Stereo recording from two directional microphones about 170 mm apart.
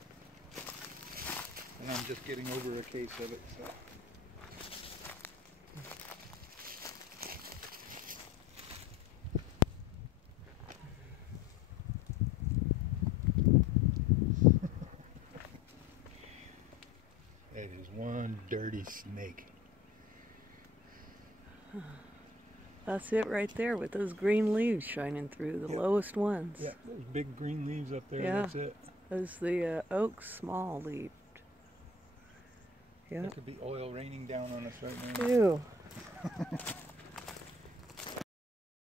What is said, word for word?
And I'm just getting over a case of it, so. That is one dirty snake. That's it right there with those green leaves shining through, the yep. lowest ones. Yeah, those big green leaves up there, yeah. That's it. Those the uh, oak small leaved. Yeah. That could be oil raining down on us right now. Ew.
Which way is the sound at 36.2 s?
5° left (ahead or behind).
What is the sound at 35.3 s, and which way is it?
Speech, 20° right (ahead or behind).